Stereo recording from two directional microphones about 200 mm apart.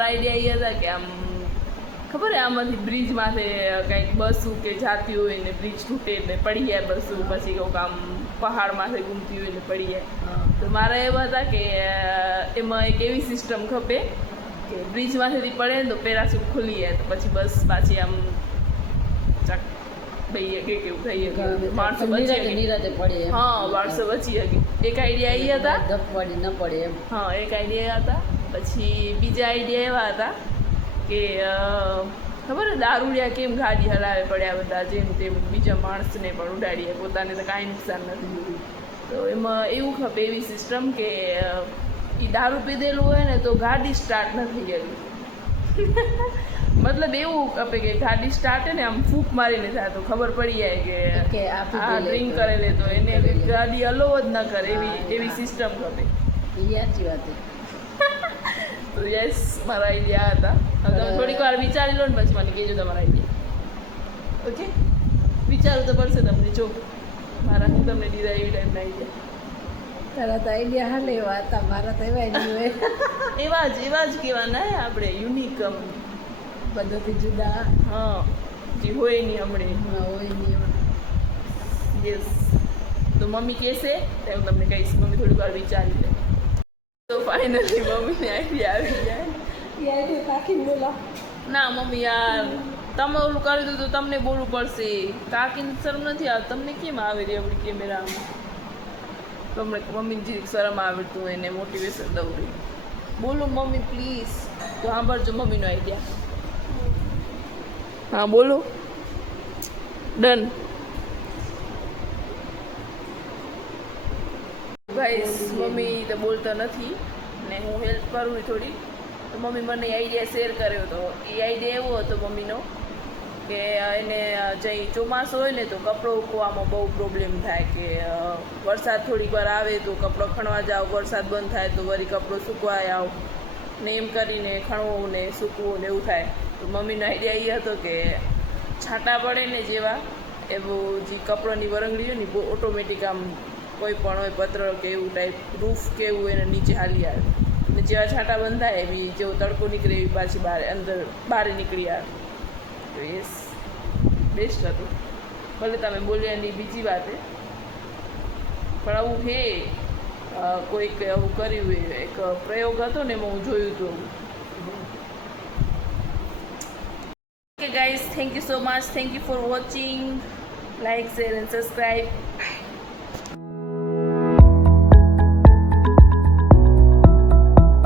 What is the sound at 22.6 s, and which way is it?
A man's voice, 20° left (ahead or behind).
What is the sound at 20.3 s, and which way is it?
Speech, 10° right (ahead or behind).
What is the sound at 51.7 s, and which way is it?
A woman's voice, 10° right (ahead or behind).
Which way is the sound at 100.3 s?
10° right (ahead or behind).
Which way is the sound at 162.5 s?
10° right (ahead or behind).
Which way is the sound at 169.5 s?
10° right (ahead or behind).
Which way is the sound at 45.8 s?
5° right (ahead or behind).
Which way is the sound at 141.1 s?
15° right (ahead or behind).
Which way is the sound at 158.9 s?
10° right (ahead or behind).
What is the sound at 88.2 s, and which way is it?
A woman's voice, centre (ahead or behind).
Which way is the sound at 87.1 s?
5° right (ahead or behind).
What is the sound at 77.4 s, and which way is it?
A woman's voice, 15° left (ahead or behind).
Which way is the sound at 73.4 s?
10° right (ahead or behind).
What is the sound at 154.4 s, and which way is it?
Speech, 10° right (ahead or behind).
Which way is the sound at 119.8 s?
15° right (ahead or behind).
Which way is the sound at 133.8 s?
15° right (ahead or behind).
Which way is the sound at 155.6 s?
10° right (ahead or behind).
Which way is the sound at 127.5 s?
15° right (ahead or behind).